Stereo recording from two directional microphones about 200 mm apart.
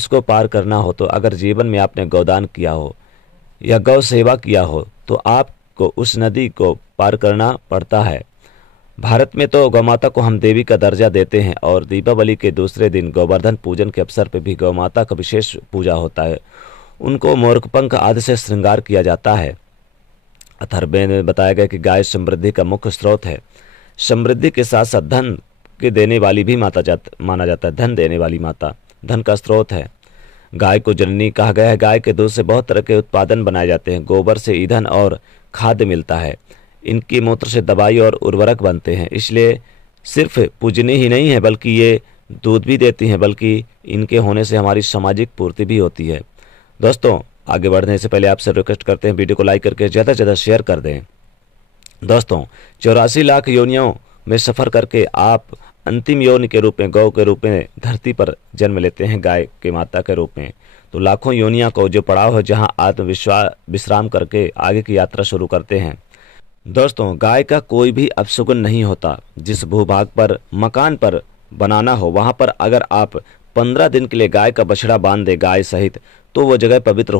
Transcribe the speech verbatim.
उसको पार करना हो तो अगर जीवन में आपने गौदान किया हो या गौ सेवा किया हो तो आपको उस नदी को पार करना पड़ता है। भारत में तो गौमाता को हम देवी का दर्जा देते हैं और दीपावली के दूसरे दिन गोवर्धन पूजन के अवसर पर भी गौमाता का विशेष पूजा होता है। उनको मोरपंख आदि से श्रृंगार किया जाता है। अथर्ववेद में बताया गया कि गाय समृद्धि का मुख्य स्रोत है। समृद्धि के साथ साथ धन के देने वाली भी माता जात, माना जाता है। धन देने वाली माता धन का स्रोत है। गाय को जननी कहा गया है। गाय के दूध से बहुत तरह के उत्पादन बनाए जाते हैं। गोबर से ईंधन और खाद्य मिलता है। इनकी मूत्र से दवाई और उर्वरक बनते हैं। इसलिए सिर्फ पूजनीय ही नहीं है बल्कि ये दूध भी देती हैं, बल्कि इनके होने से हमारी सामाजिक पूर्ति भी होती है। दोस्तों, आगे बढ़ने से पहले आपसे रिक्वेस्ट करते हैं वीडियो को लाइक करके ज़्यादा से ज़्यादा शेयर कर दें। दोस्तों, चौरासी लाख योनियों में सफ़र करके आप अंतिम योनि के रूप में गौ के रूप में धरती पर जन्म लेते हैं, गाय के माता के रूप में। तो लाखों योनियां को जो पड़ाव है जहां आत्मविश्वास विश्राम करके आगे की यात्रा शुरू करते हैं। दोस्तों, गाय का कोई भी अपशुगुन नहीं होता। जिस भूभाग पर मकान पर बनाना हो वहां पर अगर आप पंद्रह दिन के लिए गाय का बछड़ा बांध दे गाय सहित, तो वो जगह पवित्र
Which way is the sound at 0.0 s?
40° left (ahead or behind).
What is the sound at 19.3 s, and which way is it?
Speech, 45° left (ahead or behind).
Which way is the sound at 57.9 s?
40° left (ahead or behind).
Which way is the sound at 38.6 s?
45° left (ahead or behind).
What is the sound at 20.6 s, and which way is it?
Speech, 40° left (ahead or behind).